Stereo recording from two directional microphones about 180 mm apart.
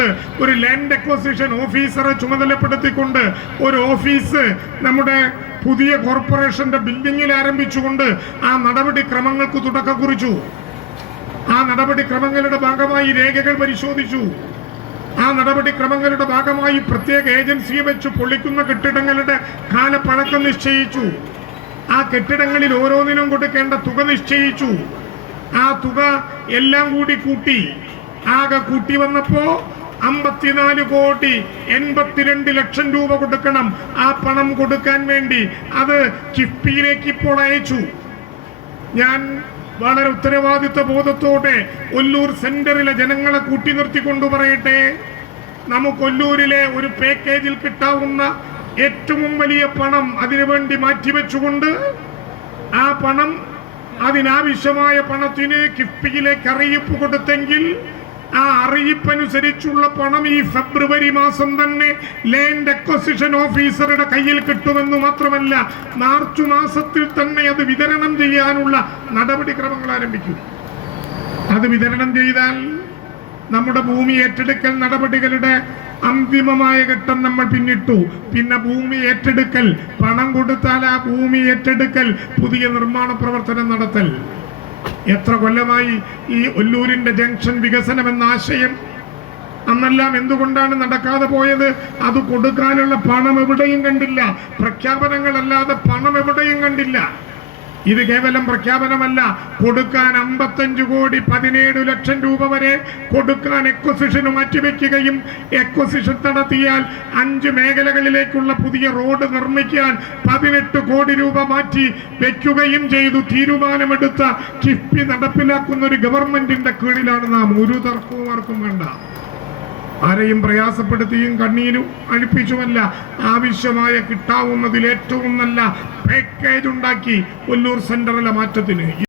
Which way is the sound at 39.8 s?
40° right (ahead or behind).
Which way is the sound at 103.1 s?
35° right (ahead or behind).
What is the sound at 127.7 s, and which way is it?
A man's voice, 35° right (ahead or behind).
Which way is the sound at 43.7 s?
45° right (ahead or behind).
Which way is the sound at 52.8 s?
45° right (ahead or behind).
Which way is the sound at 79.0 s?
55° right (ahead or behind).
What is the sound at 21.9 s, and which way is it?
A man's voice, 45° right (ahead or behind).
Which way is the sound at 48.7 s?
50° right (ahead or behind).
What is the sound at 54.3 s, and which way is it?
A man's voice, 40° right (ahead or behind).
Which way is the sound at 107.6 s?
40° right (ahead or behind).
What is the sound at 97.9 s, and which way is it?
Speech, 40° right (ahead or behind).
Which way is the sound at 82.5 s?
55° right (ahead or behind).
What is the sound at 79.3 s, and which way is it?
A man's voice, 40° right (ahead or behind).